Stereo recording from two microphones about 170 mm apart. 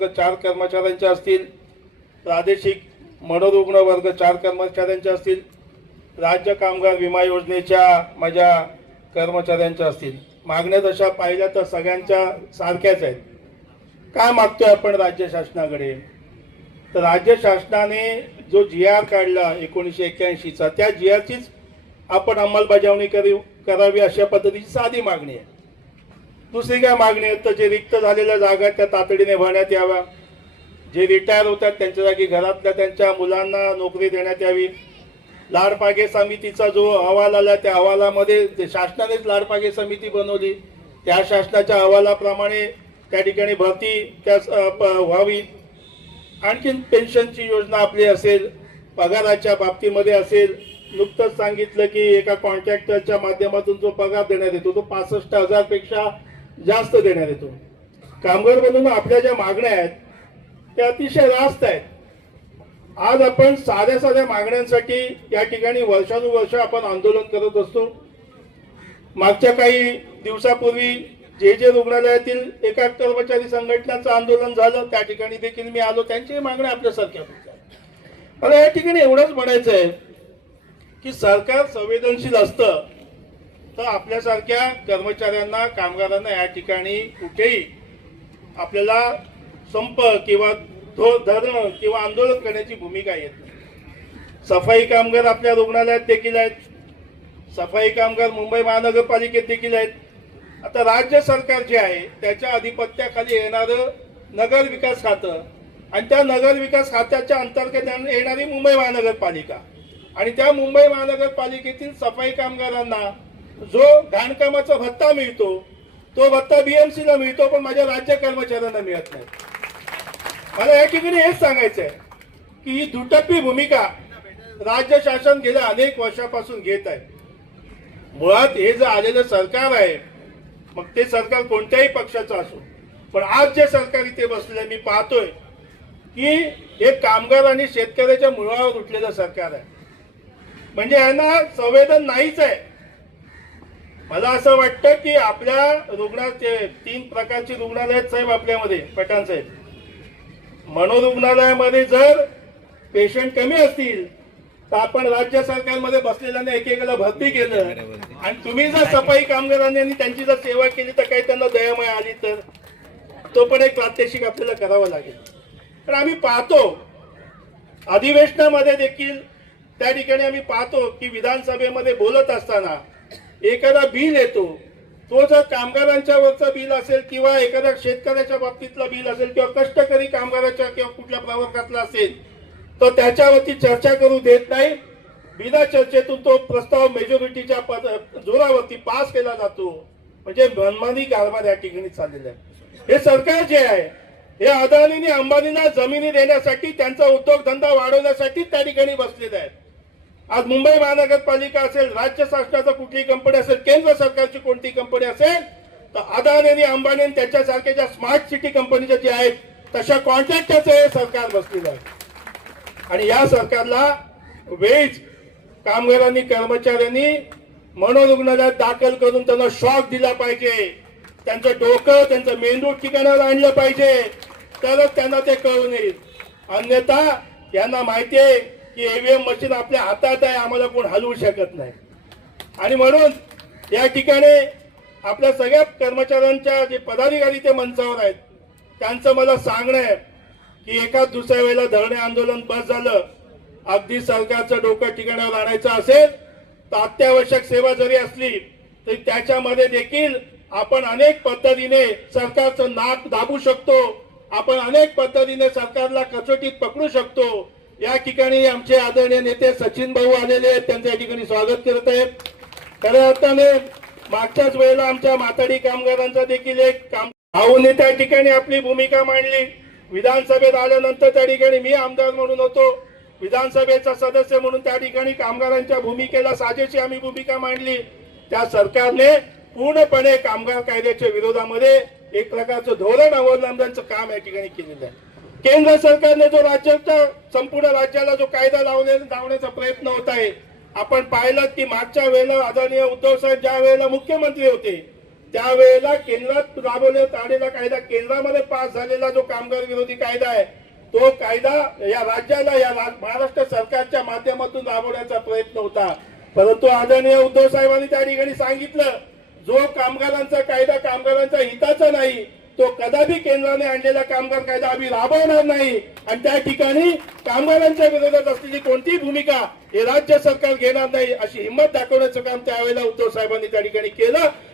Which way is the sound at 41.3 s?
35° left (ahead or behind).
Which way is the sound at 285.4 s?
55° left (ahead or behind).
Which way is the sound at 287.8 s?
35° left (ahead or behind).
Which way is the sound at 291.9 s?
30° left (ahead or behind).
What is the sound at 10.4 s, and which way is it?
A man's voice, 55° left (ahead or behind).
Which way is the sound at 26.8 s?
65° left (ahead or behind).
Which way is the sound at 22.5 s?
30° left (ahead or behind).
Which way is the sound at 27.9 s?
35° left (ahead or behind).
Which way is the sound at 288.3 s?
60° left (ahead or behind).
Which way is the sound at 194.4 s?
60° left (ahead or behind).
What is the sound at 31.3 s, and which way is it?
Speech, 35° left (ahead or behind).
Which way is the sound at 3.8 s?
35° left (ahead or behind).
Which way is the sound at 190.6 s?
25° left (ahead or behind).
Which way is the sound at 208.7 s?
55° left (ahead or behind).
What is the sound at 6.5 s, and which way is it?
A man's voice, 30° left (ahead or behind).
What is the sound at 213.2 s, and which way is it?
Speech, 55° left (ahead or behind).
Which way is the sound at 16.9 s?
35° left (ahead or behind).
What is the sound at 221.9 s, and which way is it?
Speech, 55° left (ahead or behind).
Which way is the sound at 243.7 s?
55° left (ahead or behind).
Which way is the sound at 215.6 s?
55° left (ahead or behind).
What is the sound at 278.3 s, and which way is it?
Speech, 35° left (ahead or behind).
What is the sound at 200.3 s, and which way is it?
A man's voice, 55° left (ahead or behind).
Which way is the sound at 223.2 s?
55° left (ahead or behind).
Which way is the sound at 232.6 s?
55° left (ahead or behind).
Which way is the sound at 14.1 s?
30° left (ahead or behind).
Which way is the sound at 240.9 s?
50° left (ahead or behind).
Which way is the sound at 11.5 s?
35° left (ahead or behind).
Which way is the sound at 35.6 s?
35° left (ahead or behind).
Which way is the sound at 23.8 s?
30° left (ahead or behind).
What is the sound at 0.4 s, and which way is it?
A man's voice, 25° left (ahead or behind).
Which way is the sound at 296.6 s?
45° left (ahead or behind).